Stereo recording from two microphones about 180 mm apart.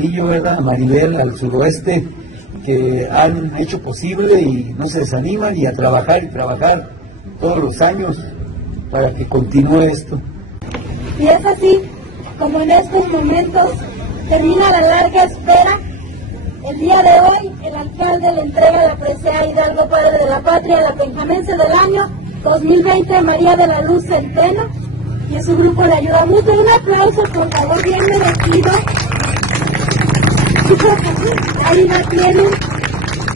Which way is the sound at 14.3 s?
40° right (ahead or behind).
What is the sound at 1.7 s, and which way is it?
Speech, 40° right (ahead or behind).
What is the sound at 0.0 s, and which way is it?
A man's voice, 45° right (ahead or behind).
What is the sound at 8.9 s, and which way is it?
A man's voice, 40° right (ahead or behind).